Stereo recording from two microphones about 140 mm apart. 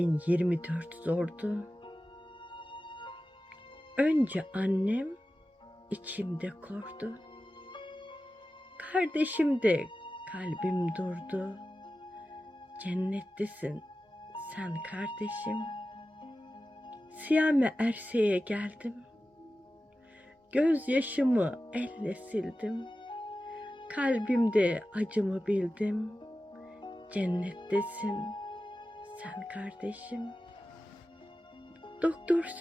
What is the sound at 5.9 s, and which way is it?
Speech, 10° right (ahead or behind).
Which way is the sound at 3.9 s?
10° right (ahead or behind).